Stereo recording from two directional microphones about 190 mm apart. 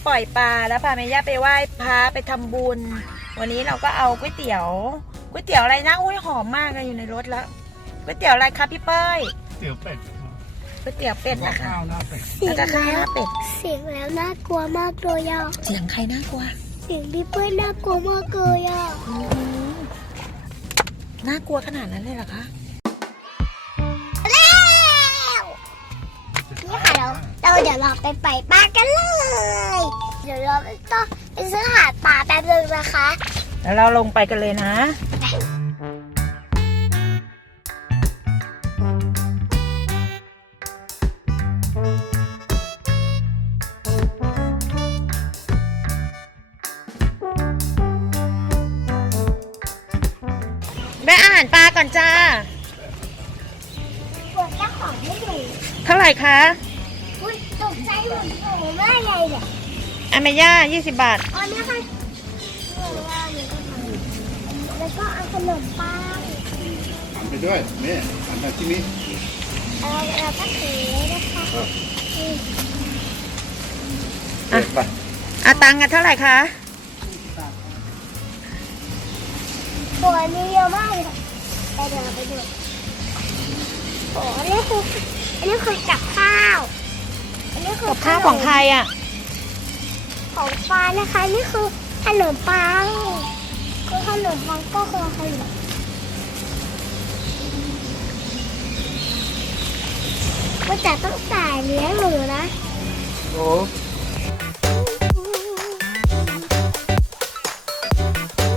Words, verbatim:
ปล่อยปลาแล้วพาเมย่าไปไหว้พระไปทำบุญวันนี้เราก็เอาก๋วยเตี๋ยวก๋วยเตี๋ยวอะไรนะอุ้ยหอมมากเลยอยู่ในรถแล้วก๋วยเตี๋ยวอะไรคะพี่เป้ยก๋วยเตี๋ยวเป็ดก๋วยเตี๋ยวเป็ดนะคะข้าวหน้าเป็ดแล้วก็ข้าวหน้าเป็ดเสียงแล้วน่ากลัวมากเลยอ่ะเสียงใครน่ากลัวเสียงพี่เป้ยน่ากลัวมากเลยอ่ะน่ากลัวขนาดนั้นเลยเหรอคะนี่ค่ะเราเราเดี๋ยวเราไปปล่อยปลากันเลยเดี๋ยวเราต้องไปซื้อหาปลาแป๊บนึงนะคะแล้วเราลงไปกันเลยนะได้อาหารปลาก่อนจ้าเท่าไหร่คะอุ้ยตกใจหมดโอ้ไม่ใหญ่เลยอเมย่ายี่สิบบาทอ๋อเนี่ยค่ะแล้วก็เอาขนมปังทำไปด้วยแม่ทำแบบที่นี้เออเราก็ถือนะคะอ่ะอาตังกันเท่าไหร่คะตัวนี้เยอะมากเลยไปเดี๋ยวเราไปดูโอ้อันนี้คืออันนี้คือกับข้าวอันนี้คือกับข้าวของใครอ่ะของปลานะคะนี่คือขนมปังคือขนมปังก็คือขนมว่าจะต้องจ่ายเลี้ยงหนูนะโอ้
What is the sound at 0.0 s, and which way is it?
A child's voice, 10° left (ahead or behind).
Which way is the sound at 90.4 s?
5° left (ahead or behind).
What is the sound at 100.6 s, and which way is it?
Speech, 5° right (ahead or behind).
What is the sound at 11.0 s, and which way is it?
A child's voice, 15° left (ahead or behind).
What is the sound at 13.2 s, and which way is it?
A child's voice, centre (ahead or behind).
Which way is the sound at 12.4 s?
20° left (ahead or behind).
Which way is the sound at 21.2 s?
10° left (ahead or behind).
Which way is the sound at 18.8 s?
Centre (ahead or behind).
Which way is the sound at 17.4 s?
15° left (ahead or behind).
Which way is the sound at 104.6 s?
Centre (ahead or behind).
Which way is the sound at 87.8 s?
Centre (ahead or behind).